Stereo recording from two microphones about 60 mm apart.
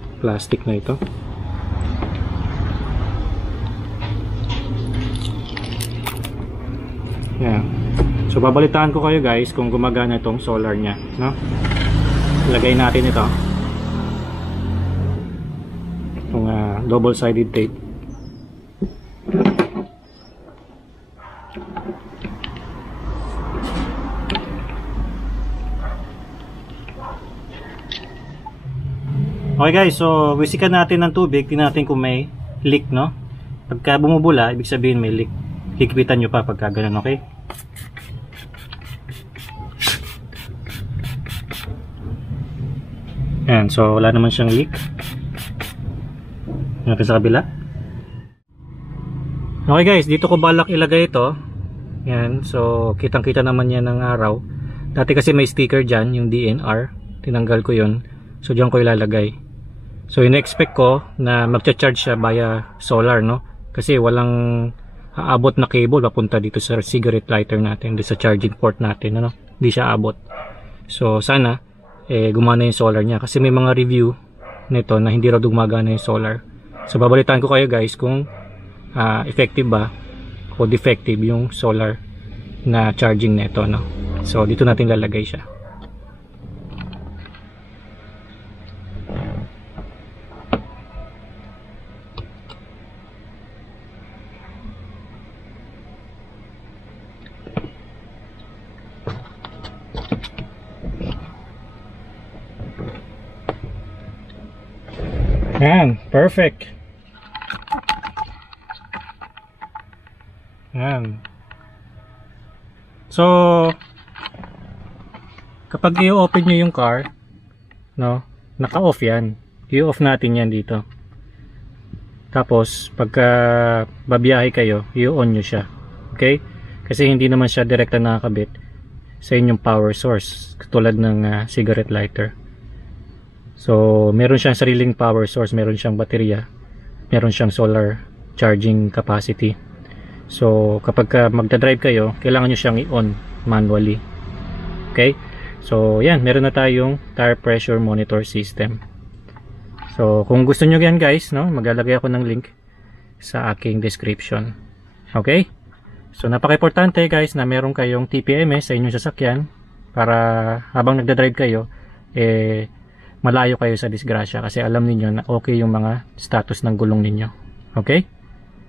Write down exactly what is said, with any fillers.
plastic na ito. Yeah. So babalitaan ko kayo guys kung gumagana itong solar nya, no? Lagay natin ito. Itong uh, double-sided tape. Okay guys, so wisikan natin ng tubig, tingnan natin kung may leak, no? Pagka bumubula, ibig sabihin may leak. Higpitan nyo pa pagka ganun, okay? Yan, so wala naman siyang leak. Natin sa kabila. Okay guys, dito ko balak ilagay ito. Yan, so kitang kita naman yan ng araw. Dati kasi may sticker dyan, yung D N R. Tinanggal ko yun. So dyan ko ilalagay. So in-expect ko na magcha-charge siya via solar, no? Kasi walang aabot na cable papunta dito sa cigarette lighter natin, dito sa charging port natin, ano? Hindi siya aabot. So sana eh gumana yung solar niya kasi may mga review nito na hindi raw gumagana yung solar. So babalitaan ko kayo guys kung uh, effective ba o defective yung solar na charging nito, no? So dito natin lalagay siya. Yan, perfect. Yan. So kapag i-open nyo yung car, no, naka-off yan. I-off natin yan dito. Tapos pagka babiyahe kayo, i-on nyo siya. Okay? Kasi hindi naman siya direkta nakakabit sa inyong power source tulad ng uh, cigarette lighter. So meron siyang sariling power source, meron siyang baterya, meron siyang solar charging capacity. So kapag uh, magdadrive kayo, kailangan nyo siyang i-on manually. Okay? So yan, meron na tayong tire pressure monitor system. So kung gusto nyo yan guys, no, maglalagay ako ng link sa aking description. Okay? So napaka-importante guys na meron kayong T P M S sa inyong sasakyan para habang nagdadrive kayo, eh malayo kayo sa disgrasya kasi alam niyo na okay yung mga status ng gulong ninyo. Okay?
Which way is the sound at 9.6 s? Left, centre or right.
Right.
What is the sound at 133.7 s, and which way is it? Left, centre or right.
Speech, centre.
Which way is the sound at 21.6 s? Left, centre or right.
Centre.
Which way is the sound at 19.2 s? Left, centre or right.
Centre.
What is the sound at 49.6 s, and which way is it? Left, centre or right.
A man's voice, right.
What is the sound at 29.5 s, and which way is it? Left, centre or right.
Speech, centre.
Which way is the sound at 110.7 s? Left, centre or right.
Centre.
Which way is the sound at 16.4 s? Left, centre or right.
Right.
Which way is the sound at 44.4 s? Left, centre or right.
Centre.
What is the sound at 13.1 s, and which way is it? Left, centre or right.
Music, centre.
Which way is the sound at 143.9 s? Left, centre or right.
Left.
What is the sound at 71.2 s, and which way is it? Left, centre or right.
Speech, right.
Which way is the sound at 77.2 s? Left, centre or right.
Right.